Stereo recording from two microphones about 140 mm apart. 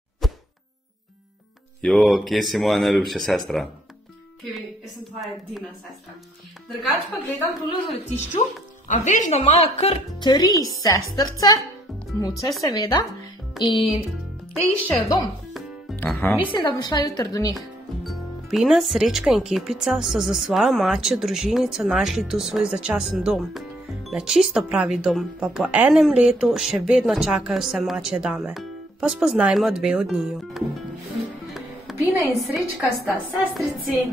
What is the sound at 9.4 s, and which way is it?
A woman's voice, 50° left (ahead or behind).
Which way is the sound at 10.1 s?
30° left (ahead or behind).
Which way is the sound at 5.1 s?
Centre (ahead or behind).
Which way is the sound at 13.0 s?
Centre (ahead or behind).